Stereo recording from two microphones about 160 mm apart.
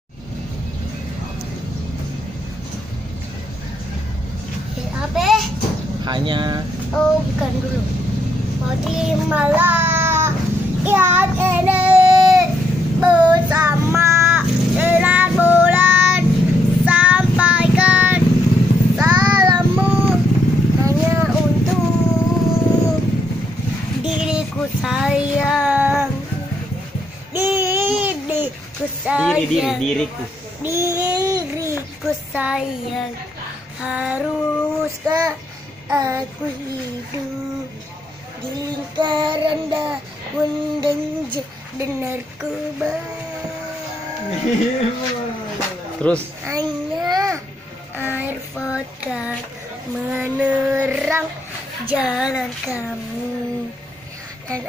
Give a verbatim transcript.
Apa? Hanya. Oh, bukan dulu. Tadi malah yang ini bersama dengan bulan sampaikan salammu hanya untuk diriku sayang, diriku sayang, diri, diri, diriku, diriku sayang. Haruskah aku hidup di lingkaran daun dan dan narkoba? Terus hanya air vodka menerang jalan kami.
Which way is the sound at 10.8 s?
10° right (ahead or behind).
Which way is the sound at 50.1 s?
10° right (ahead or behind).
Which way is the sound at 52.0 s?
5° right (ahead or behind).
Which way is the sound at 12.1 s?
25° right (ahead or behind).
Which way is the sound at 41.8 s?
15° right (ahead or behind).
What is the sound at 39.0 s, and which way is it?
Child singing, 30° right (ahead or behind).